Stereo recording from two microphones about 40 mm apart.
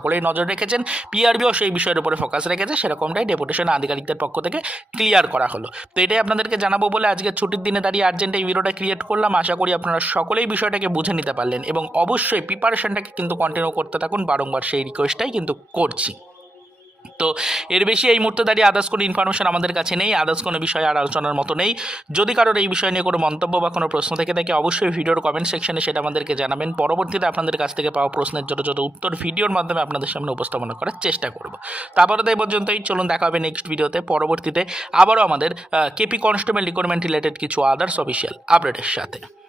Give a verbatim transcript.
সকলেই নজর রেখেছেন। পিআরবিও সেই বিষয়ের উপরে ফোকাস রেখেছে, সেরকমটাই ডেপুটেশন আধিকারিকদের পক্ষ থেকে ক্লিয়ার করা হলো। তো এটাই আপনাদেরকে জানাবো বলে আজকে ছুটির দিনে দাঁড়িয়ে আর্জেন্ট এই ভিডিওটা ক্রিয়েট করলাম। আশা করি আপনারা সকলেই বিষয়টাকে বুঝে নিতে পারলেন এবং অবশ্যই প্রিপারেশনটাকে কিন্তু কন্টিনিউ করতে থাকুন, বারংবার সেই রিকোয়েস্টটাই কিন্তু করছি। তো এর বেশি এই মুহূর্তে দাঁড়িয়ে আদার্স কোনো ইনফরমেশন আমাদের কাছে নেই, আদার্স কোনো বিষয়ে আর আলোচনার মতো নেই। যদি কারোর এই বিষয় নিয়ে কোনো মন্তব্য বা কোনো প্রশ্ন থেকে থাকে অবশ্যই ভিডিওর কমেন্ট সেকশনে সেটা আমাদেরকে জানাবেন। পরবর্তীতে আপনাদের কাছ থেকে পাওয়া প্রশ্নের যত যত উত্তর ভিডিওর মাধ্যমে আপনাদের সামনে উপস্থাপনা করার চেষ্টা করব। তারপরে এই পর্যন্তই, চলুন দেখা হবে নেক্সট ভিডিওতে। পরবর্তীতে আবারও আমাদের কেপি কনস্টেবল রিক্রুটমেন্ট রিলেটেড কিছু আদার্স অফিসিয়াল আপডেটের সাথে।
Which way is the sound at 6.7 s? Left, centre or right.
Right.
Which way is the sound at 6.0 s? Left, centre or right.
Right.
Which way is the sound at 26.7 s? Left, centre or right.
Right.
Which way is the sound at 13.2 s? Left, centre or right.
Right.